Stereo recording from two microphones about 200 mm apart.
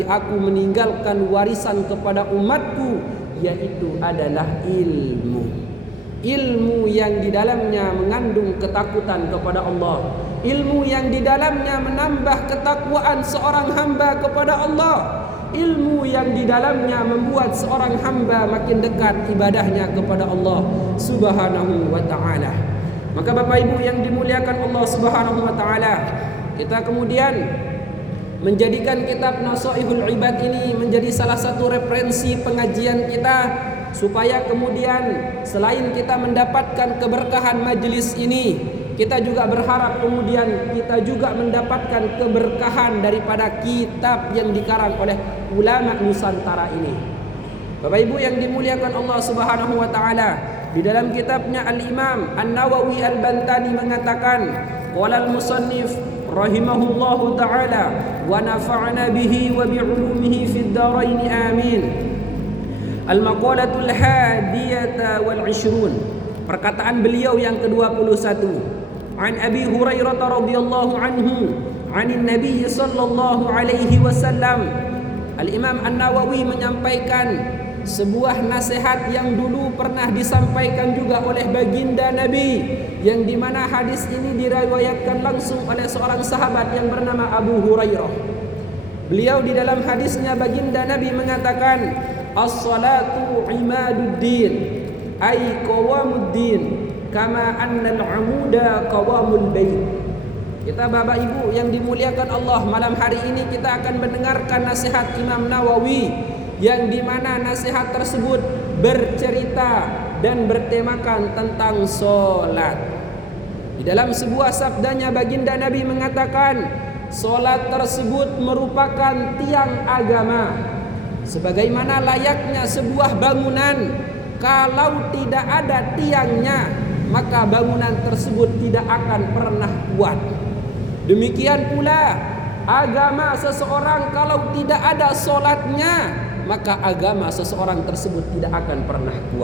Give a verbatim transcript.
aku meninggalkan warisan kepada umatku, yaitu adalah ilmu. Ilmu yang di dalamnya mengandung ketakutan kepada Allah, ilmu yang di dalamnya menambah ketakwaan seorang hamba kepada Allah, ilmu yang di dalamnya membuat seorang hamba makin dekat ibadahnya kepada Allah Subhanahu wa ta'ala. Maka Bapak Ibu yang dimuliakan Allah Subhanahu wa ta'ala, kita kemudian menjadikan kitab Nasaihul Ibad ini menjadi salah satu referensi pengajian kita, supaya kemudian selain kita mendapatkan keberkahan majelis ini, kita juga berharap kemudian kita juga mendapatkan keberkahan daripada kitab yang dikarang oleh ulama Nusantara ini. Bapak Ibu yang dimuliakan Allah Subhanahu wa ta'ala, di dalam kitabnya Al-Imam An-Nawawi Al-Bantani mengatakan, qala al-musannif rahimahullahu ta'ala wa nafa'na bihi wa bi'ulumihi fid dharain amin. Al-maqalatul hadiyata wal ishrun, perkataan beliau yang kedua puluh satu. An Abi Hurairah radhiyallahu anhu, anin Nabi sallallahu alaihi wasallam. Al-Imam An-Nawawi menyampaikan sebuah nasihat yang dulu pernah disampaikan juga oleh baginda Nabi, yang dimana hadis ini diriwayatkan langsung oleh seorang sahabat yang bernama Abu Hurairah. Beliau di dalam hadisnya baginda Nabi mengatakan, as-salatu imaduddin ay qawamuddin kama annal amuda qawamul bait. Kita Bapak Ibu yang dimuliakan Allah, malam hari ini kita akan mendengarkan nasihat Imam Nawawi, yang dimana nasihat tersebut bercerita dan bertemakan tentang solat. Di dalam sebuah sabdanya baginda Nabi mengatakan, solat tersebut merupakan tiang agama, sebagaimana layaknya sebuah bangunan. Kalau tidak ada tiangnya, maka bangunan tersebut tidak akan pernah kuat. Demikian pula agama seseorang kalau tidak ada solatnya, maka agama seseorang tersebut tidak akan pernah kuat.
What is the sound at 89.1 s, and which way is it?
A woman's voice, 15° left (ahead or behind).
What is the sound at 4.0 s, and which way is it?
Speech, 15° left (ahead or behind).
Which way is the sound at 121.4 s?
15° left (ahead or behind).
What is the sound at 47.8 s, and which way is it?
A man's voice, 15° left (ahead or behind).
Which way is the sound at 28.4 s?
15° left (ahead or behind).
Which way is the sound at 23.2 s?
15° left (ahead or behind).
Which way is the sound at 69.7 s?
15° left (ahead or behind).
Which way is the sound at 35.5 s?
15° left (ahead or behind).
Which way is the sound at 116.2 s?
10° left (ahead or behind).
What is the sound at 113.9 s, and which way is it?
A man's voice, 15° left (ahead or behind).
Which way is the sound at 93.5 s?
15° left (ahead or behind).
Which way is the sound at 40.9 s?
15° left (ahead or behind).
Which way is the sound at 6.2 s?
15° left (ahead or behind).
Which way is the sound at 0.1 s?
15° left (ahead or behind).